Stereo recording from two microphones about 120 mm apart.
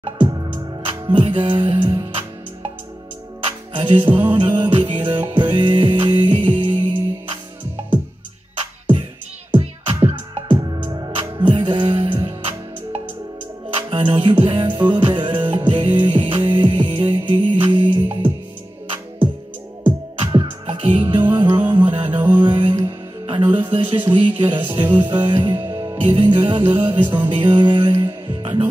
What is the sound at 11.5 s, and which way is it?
Music, 45° right (ahead or behind).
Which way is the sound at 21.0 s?
40° right (ahead or behind).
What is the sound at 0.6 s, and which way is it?
Music, 35° right (ahead or behind).